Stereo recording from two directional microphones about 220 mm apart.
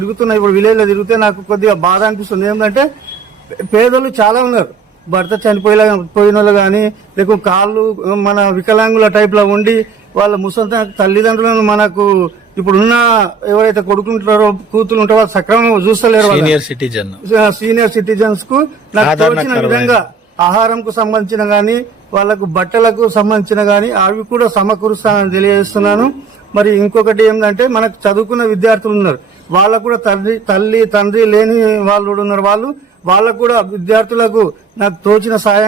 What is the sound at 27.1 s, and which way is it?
Speech, 15° right (ahead or behind).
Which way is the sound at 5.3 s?
15° right (ahead or behind).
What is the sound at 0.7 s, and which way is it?
Speech, 15° right (ahead or behind).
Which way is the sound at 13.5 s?
15° right (ahead or behind).